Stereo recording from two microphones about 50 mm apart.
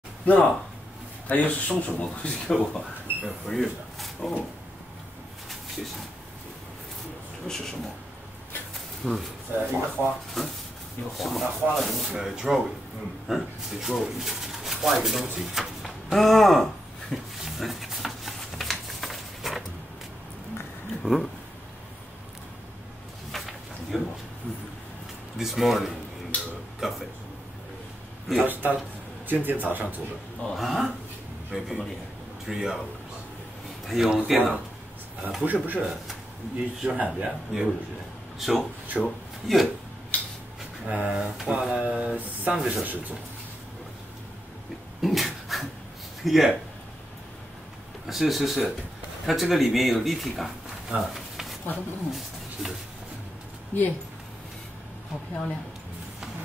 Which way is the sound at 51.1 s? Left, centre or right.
Centre.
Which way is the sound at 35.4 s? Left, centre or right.
Right.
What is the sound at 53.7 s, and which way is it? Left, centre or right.
Speech, left.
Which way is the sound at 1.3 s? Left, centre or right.
Left.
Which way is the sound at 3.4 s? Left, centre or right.
Centre.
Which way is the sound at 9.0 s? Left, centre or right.
Centre.